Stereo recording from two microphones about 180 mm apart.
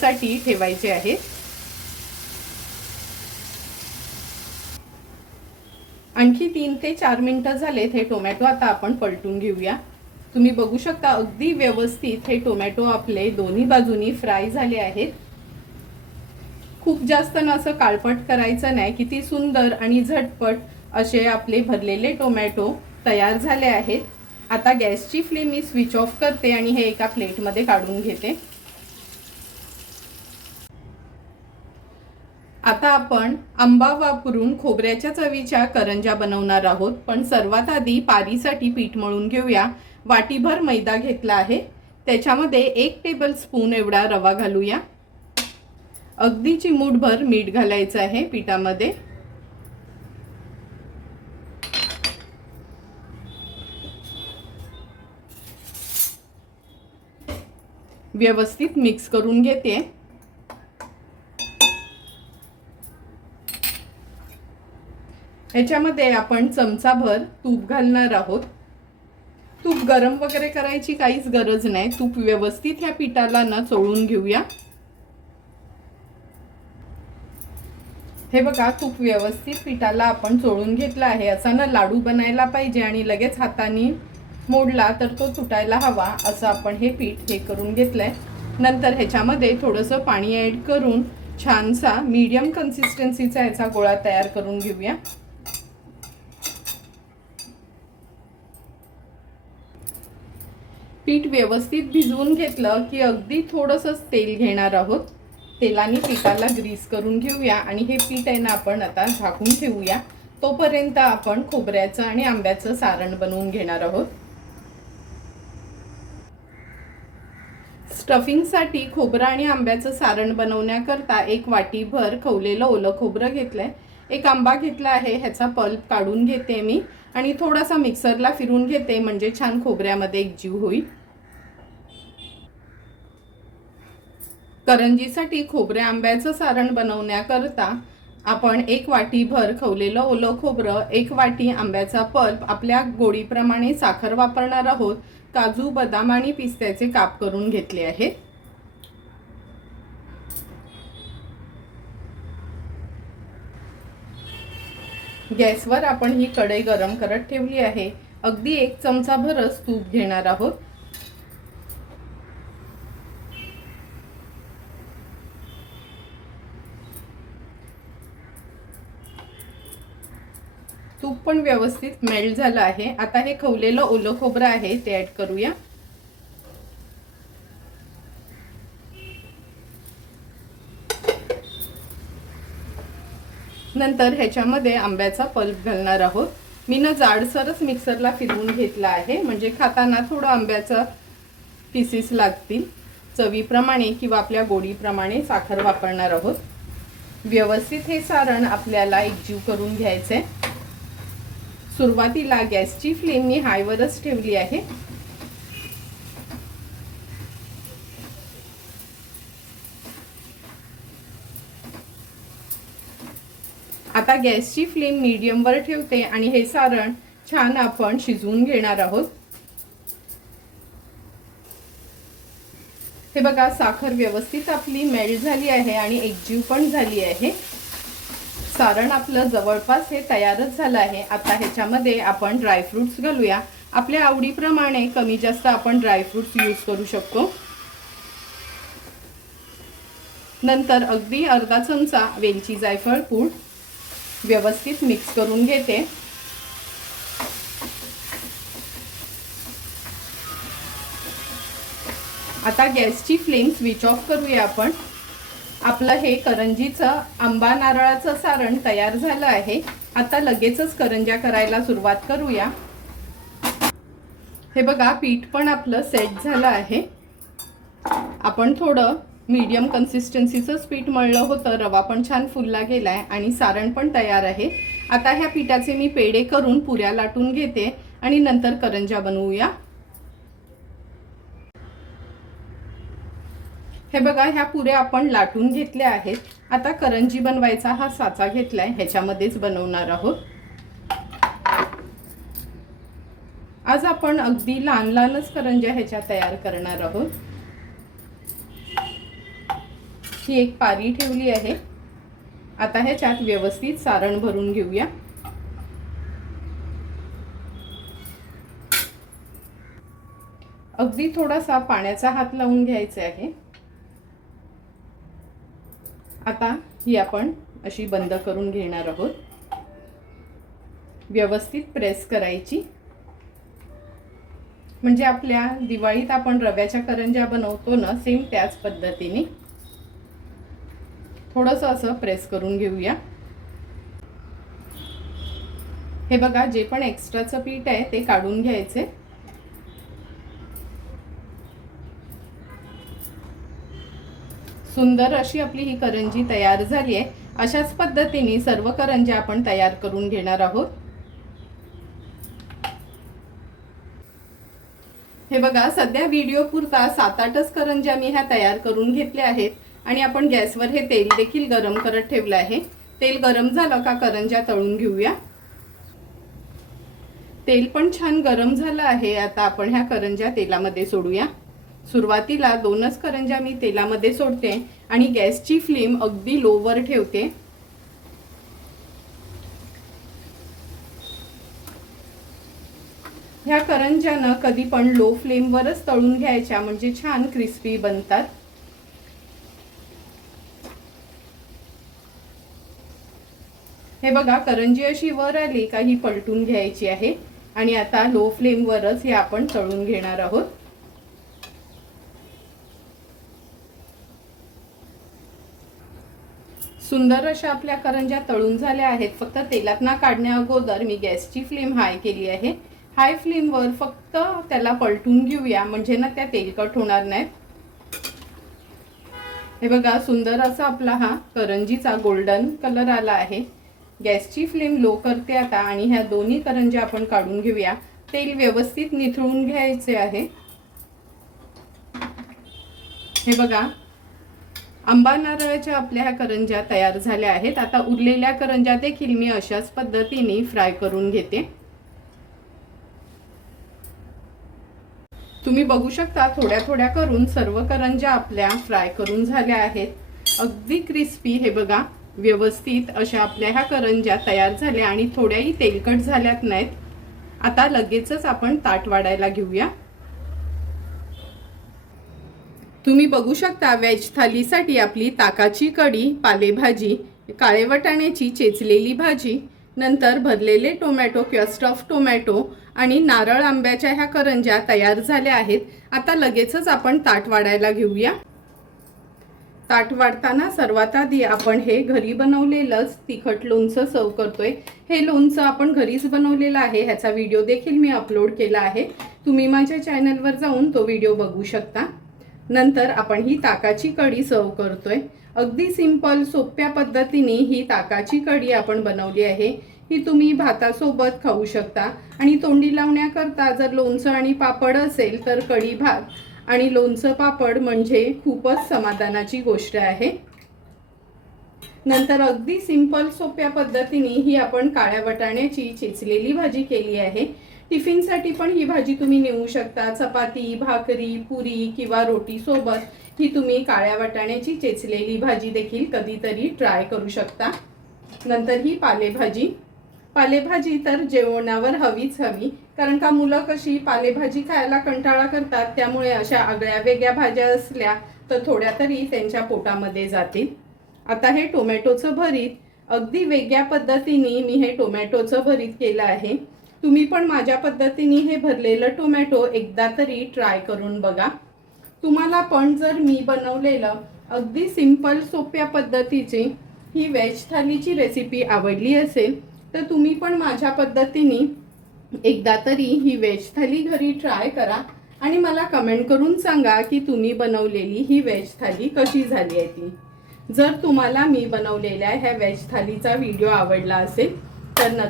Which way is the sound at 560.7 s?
65° right (ahead or behind).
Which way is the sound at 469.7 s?
80° right.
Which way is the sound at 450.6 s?
50° right (ahead or behind).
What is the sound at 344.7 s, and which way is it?
A woman's voice, 45° right (ahead or behind).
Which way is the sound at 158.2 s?
50° right (ahead or behind).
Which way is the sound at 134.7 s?
45° right (ahead or behind).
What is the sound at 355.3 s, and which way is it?
A woman's voice, 50° right (ahead or behind).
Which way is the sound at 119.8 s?
40° right (ahead or behind).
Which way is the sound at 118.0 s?
45° right (ahead or behind).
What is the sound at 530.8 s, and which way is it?
A woman's voice, 60° right (ahead or behind).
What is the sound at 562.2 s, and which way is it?
A woman's voice, 45° right (ahead or behind).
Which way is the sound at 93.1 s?
60° right (ahead or behind).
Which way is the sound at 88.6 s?
50° right (ahead or behind).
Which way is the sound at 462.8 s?
60° right (ahead or behind).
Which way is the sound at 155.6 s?
55° right (ahead or behind).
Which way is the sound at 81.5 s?
60° right (ahead or behind).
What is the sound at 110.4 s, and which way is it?
A woman's voice, 50° right (ahead or behind).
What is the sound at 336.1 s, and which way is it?
A woman's voice, 45° right (ahead or behind).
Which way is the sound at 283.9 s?
55° right (ahead or behind).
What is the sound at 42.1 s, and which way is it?
A woman's voice, 45° right (ahead or behind).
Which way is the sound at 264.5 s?
50° right (ahead or behind).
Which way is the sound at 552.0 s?
70° right (ahead or behind).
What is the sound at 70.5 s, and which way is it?
A woman's voice, 50° right (ahead or behind).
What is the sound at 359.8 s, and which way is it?
A woman's voice, 45° right (ahead or behind).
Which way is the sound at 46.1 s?
50° right (ahead or behind).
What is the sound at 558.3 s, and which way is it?
A woman's voice, 60° right (ahead or behind).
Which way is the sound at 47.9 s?
50° right (ahead or behind).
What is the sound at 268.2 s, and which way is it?
A woman's voice, 40° right (ahead or behind).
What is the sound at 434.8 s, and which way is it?
A woman's voice, 55° right (ahead or behind).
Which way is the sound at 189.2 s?
50° right (ahead or behind).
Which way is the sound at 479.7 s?
75° right (ahead or behind).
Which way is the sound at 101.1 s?
35° right (ahead or behind).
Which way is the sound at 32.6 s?
45° right (ahead or behind).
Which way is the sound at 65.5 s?
55° right (ahead or behind).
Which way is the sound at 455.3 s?
50° right (ahead or behind).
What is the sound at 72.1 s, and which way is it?
Speech, 35° right (ahead or behind).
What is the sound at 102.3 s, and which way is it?
A woman's voice, 60° right (ahead or behind).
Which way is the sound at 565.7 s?
65° right (ahead or behind).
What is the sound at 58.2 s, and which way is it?
Speech, 45° right (ahead or behind).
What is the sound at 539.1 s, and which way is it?
A woman's voice, 65° right (ahead or behind).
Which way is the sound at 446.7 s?
55° right (ahead or behind).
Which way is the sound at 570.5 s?
70° right (ahead or behind).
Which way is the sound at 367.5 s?
45° right (ahead or behind).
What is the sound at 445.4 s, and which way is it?
A woman's voice, 45° right (ahead or behind).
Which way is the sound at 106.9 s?
55° right (ahead or behind).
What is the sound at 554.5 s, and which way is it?
A woman's voice, 65° right (ahead or behind).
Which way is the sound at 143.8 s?
45° right (ahead or behind).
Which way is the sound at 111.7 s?
55° right (ahead or behind).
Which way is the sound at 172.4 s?
55° right (ahead or behind).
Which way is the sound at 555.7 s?
45° right (ahead or behind).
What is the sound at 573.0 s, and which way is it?
A woman's voice, 70° right (ahead or behind).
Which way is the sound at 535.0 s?
70° right (ahead or behind).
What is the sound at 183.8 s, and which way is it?
A woman's voice, 50° right (ahead or behind).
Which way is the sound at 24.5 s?
60° right (ahead or behind).